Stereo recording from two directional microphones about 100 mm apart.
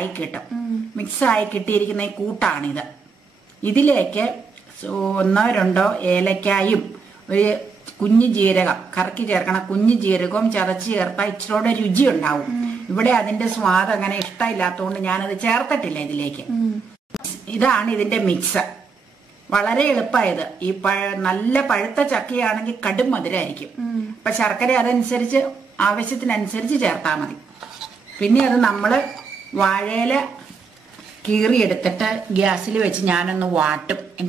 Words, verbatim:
കിട്ടും. മിക്സായി കിട്ടിയിരിക്കുന്ന ഈ കൂട്ടാണിത്. ഇതിലേക്ക് ഒന്നോ രണ്ടോ ഏലക്കായും ഒരു കുഞ്ഞു ജീരകം കറക്കി ചേർക്കണം. കുഞ്ഞു ജീരകവും ചതച്ച് ചേർത്താൽ ഇച്ചിരിയോടെ രുചി ഉണ്ടാവും. ഇവിടെ അതിന്റെ സ്വാദ് അങ്ങനെ ഇഷ്ടമില്ലാത്തതുകൊണ്ട് ഞാനത് ചേർത്തിട്ടില്ല ഇതിലേക്ക്. ഇതാണ് ഇതിന്റെ മിക്സ്. വളരെ എളുപ്പമായത്. ഈ പഴ നല്ല പഴുത്ത ചക്കയാണെങ്കിൽ കടും മധുരമായിരിക്കും. അപ്പൊ ശർക്കര അതനുസരിച്ച് ആവശ്യത്തിനനുസരിച്ച് ചേർത്താൽ മതി. പിന്നെ അത് നമ്മള് വാഴയില കീറിയെടുത്തിട്ട് ഗ്യാസിൽ വെച്ച് ഞാനൊന്ന് വാട്ടും.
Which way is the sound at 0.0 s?
15° left (ahead or behind).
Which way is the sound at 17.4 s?
10° left (ahead or behind).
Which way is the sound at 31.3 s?
10° left (ahead or behind).